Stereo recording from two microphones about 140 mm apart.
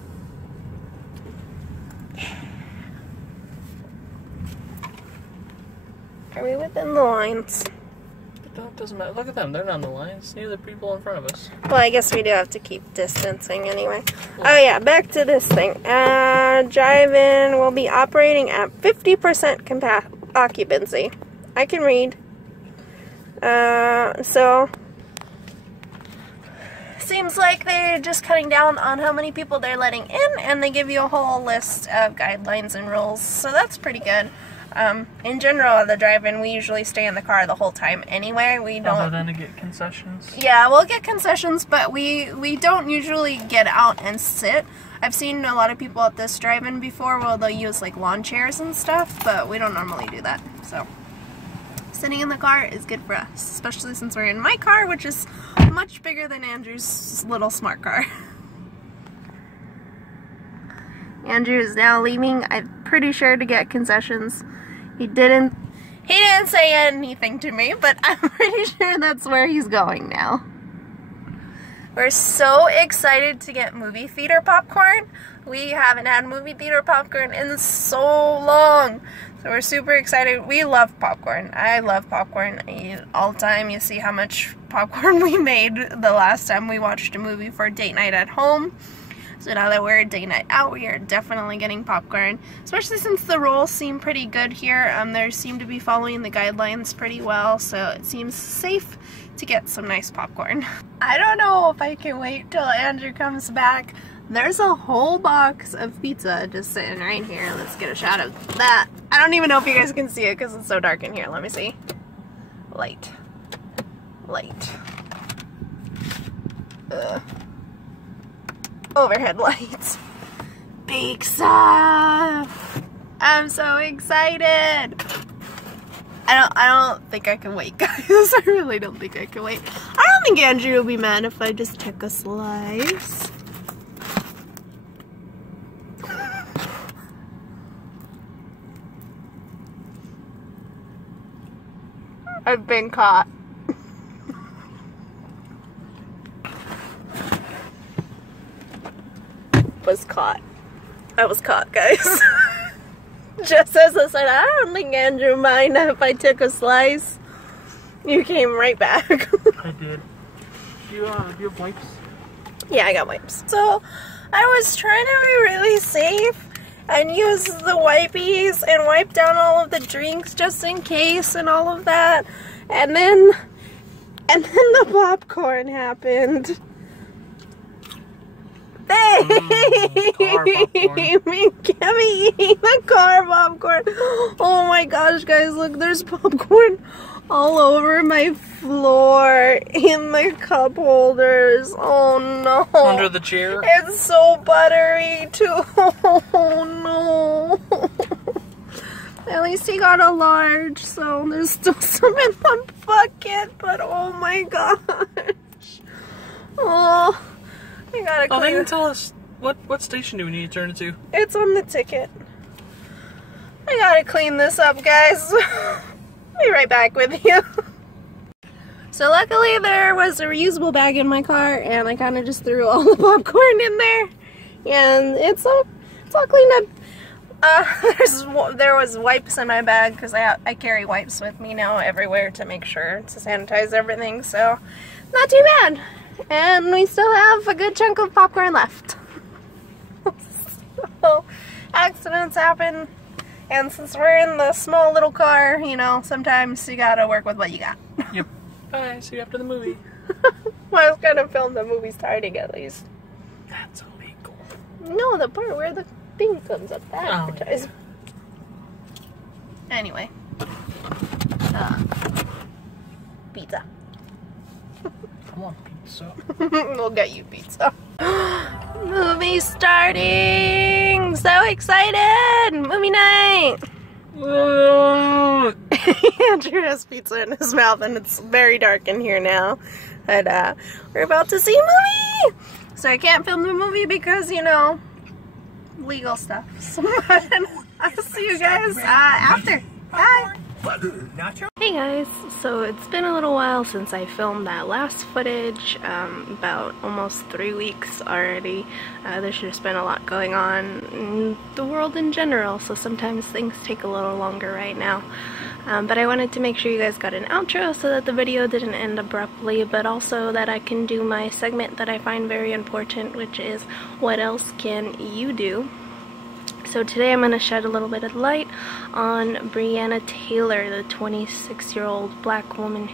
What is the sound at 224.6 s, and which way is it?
A woman's voice, 30° left (ahead or behind).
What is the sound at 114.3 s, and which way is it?
Speech, 20° left (ahead or behind).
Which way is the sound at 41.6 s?
Centre (ahead or behind).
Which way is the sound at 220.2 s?
15° left (ahead or behind).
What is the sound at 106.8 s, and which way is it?
A woman's voice, 10° right (ahead or behind).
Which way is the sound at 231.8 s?
5° left (ahead or behind).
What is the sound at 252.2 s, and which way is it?
A woman's voice, 5° left (ahead or behind).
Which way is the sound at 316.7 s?
10° left (ahead or behind).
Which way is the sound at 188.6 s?
20° left (ahead or behind).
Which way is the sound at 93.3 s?
5° left (ahead or behind).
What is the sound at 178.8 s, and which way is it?
Speech, 20° left (ahead or behind).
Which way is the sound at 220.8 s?
40° left (ahead or behind).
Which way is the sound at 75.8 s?
10° left (ahead or behind).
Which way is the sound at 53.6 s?
Centre (ahead or behind).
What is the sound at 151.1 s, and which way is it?
Speech, 10° right (ahead or behind).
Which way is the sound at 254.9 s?
20° left (ahead or behind).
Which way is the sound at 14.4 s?
5° right (ahead or behind).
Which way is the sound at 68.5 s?
20° right (ahead or behind).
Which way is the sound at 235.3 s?
15° right (ahead or behind).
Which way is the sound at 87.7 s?
Centre (ahead or behind).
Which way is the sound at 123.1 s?
5° left (ahead or behind).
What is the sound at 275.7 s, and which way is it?
Speech, centre (ahead or behind).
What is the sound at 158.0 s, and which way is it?
Speech, 15° left (ahead or behind).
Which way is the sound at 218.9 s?
Centre (ahead or behind).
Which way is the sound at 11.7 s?
10° right (ahead or behind).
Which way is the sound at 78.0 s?
Centre (ahead or behind).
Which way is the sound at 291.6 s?
10° left (ahead or behind).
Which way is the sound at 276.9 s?
20° right (ahead or behind).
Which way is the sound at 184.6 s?
5° left (ahead or behind).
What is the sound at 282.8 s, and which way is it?
Speech, 15° left (ahead or behind).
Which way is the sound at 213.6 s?
5° left (ahead or behind).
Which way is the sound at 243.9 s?
Centre (ahead or behind).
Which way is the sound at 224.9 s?
40° left (ahead or behind).